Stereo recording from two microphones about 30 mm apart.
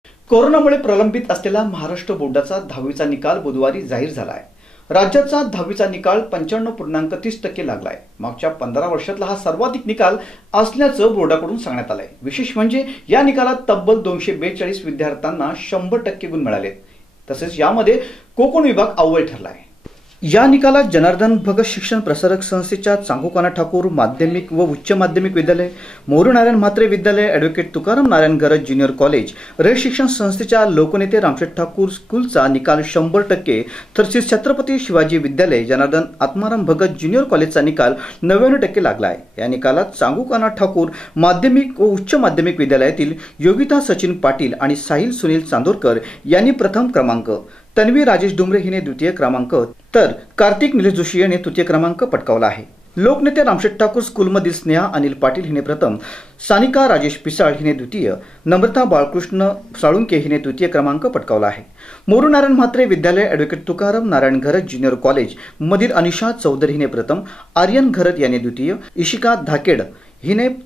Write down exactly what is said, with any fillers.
कोरोनामुळे प्रलंबित असलेला महाराष्ट्र बोर्डाचा दहावीचा निकाल बुधवारी जाहीर झाला आहे। राज्याचा दहावीचा निकाल पंच्याण्णव पूर्णांक तीस टक्के लागलाय। मागच्या पंधरा वर्षातला हा सर्वाधिक निकाल असल्याचं बोर्डाकडून सांगण्यात आलंय। विशेष म्हणजे या निकालात तब्बल दोनशे बेचाळीस विद्यार्थ्यांना शंभर टक्के गुण मिळालेत। तसेच यामध्ये कोकण विभाग अव्वल ठरलाय। या निकालात जनार्दन भगत शिक्षण प्रसारक संस्थेच्या चांगुकाना ठाकूर माध्यमिक व उच्च माध्यमिक विद्यालय, मोरू नारायण म्हात्रे विद्यालय, ॲडव्होकेट तुकाराम नारायण गरज ज्युनियर कॉलेज, रयत शिक्षण संस्थेच्या लोकनेते रामशेठ ठाकूर स्कूलचा निकाल शंभर टक्के, तर श्री छत्रपती शिवाजी विद्यालय जनार्दन आत्माराम भगत ज्युनियर कॉलेजचा निकाल नव्याण्णव टक्के लागला आहे। या निकालात चांगुकाना ठाकूर माध्यमिक व उच्च माध्यमिक विद्यालयातील योगिता सचिन पाटील आणि साहिल सुनील चांदोरकर यांनी प्रथम क्रमांक, तन्वी राजेश डुमरे हिने द्वितीय क्रमांक, तर कार्तिक निलेश जोशी याने तृतीय क्रमांक पटकावला आहे। लोकनेते रामशेठ ठाकूर स्कूलमधील स्नेहा अनिल पाटील हिने प्रथम, सानिका राजेश पिसाळ हिने द्वितीय, नम्रता बाळकृष्ण साळुंके हिने तृतीय क्रमांक पटकावला आहे। मोरू नारायण म्हात्रे विद्यालय ॲडव्होकेट तुकाराम नारायण गरज ज्युनियर कॉलेज मधील अनिशा चौधरी हिने प्रथम, आर्यन घरत याने द्वितीय, इशिका धाकेड हिने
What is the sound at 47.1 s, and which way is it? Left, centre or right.
Speech, left.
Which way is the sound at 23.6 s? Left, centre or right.
Left.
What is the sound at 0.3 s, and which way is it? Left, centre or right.
Speech, left.